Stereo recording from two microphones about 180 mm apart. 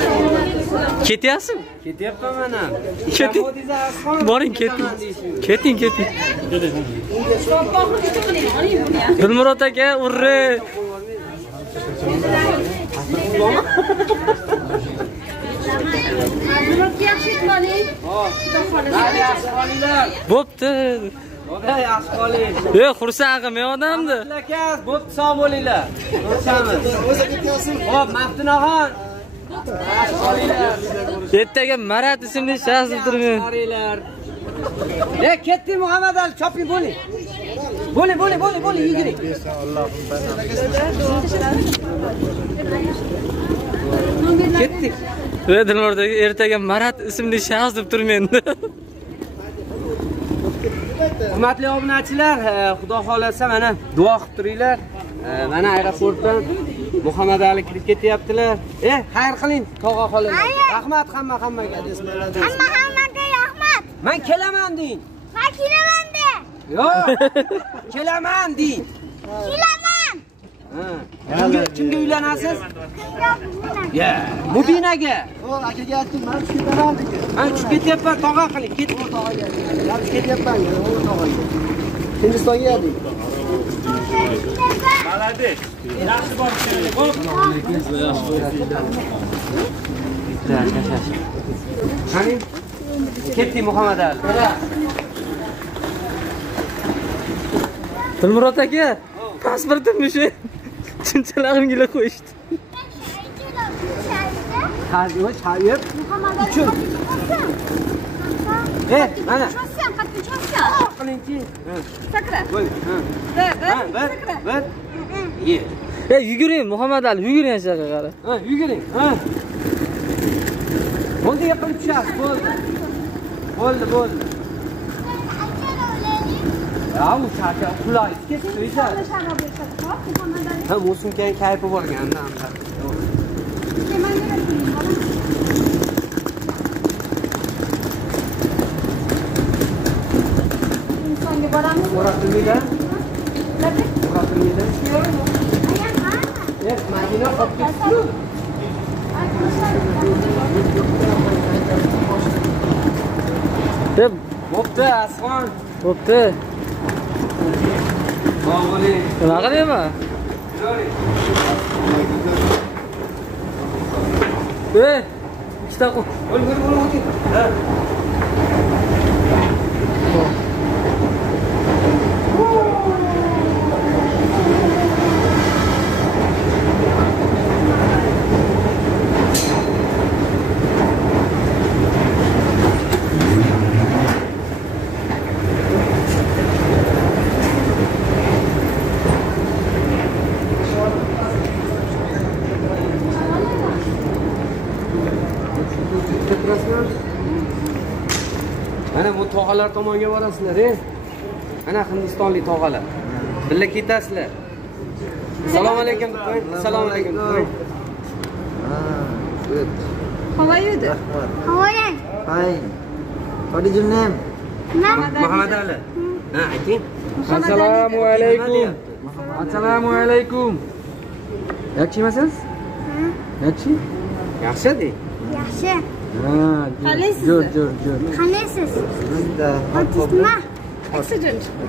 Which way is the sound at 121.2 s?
30° left (ahead or behind).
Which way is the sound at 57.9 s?
5° right (ahead or behind).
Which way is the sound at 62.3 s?
15° right (ahead or behind).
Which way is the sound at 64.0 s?
10° left (ahead or behind).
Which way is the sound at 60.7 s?
25° left (ahead or behind).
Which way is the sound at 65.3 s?
5° right (ahead or behind).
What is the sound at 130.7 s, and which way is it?
Speech, 15° left (ahead or behind).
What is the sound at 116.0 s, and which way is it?
Speech, 15° left (ahead or behind).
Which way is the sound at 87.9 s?
40° left (ahead or behind).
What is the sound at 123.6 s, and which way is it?
Speech, 15° left (ahead or behind).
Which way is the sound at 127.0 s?
15° left (ahead or behind).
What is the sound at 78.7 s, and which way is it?
Speech, 50° right (ahead or behind).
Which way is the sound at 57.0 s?
20° left (ahead or behind).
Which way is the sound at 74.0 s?
5° left (ahead or behind).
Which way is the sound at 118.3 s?
25° left (ahead or behind).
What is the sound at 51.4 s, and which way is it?
Speech, 5° right (ahead or behind).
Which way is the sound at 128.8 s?
20° left (ahead or behind).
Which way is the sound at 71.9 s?
10° left (ahead or behind).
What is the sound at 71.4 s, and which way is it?
Speech, 10° left (ahead or behind).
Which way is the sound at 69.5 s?
10° right (ahead or behind).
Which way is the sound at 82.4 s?
30° left (ahead or behind).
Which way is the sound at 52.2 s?
15° right (ahead or behind).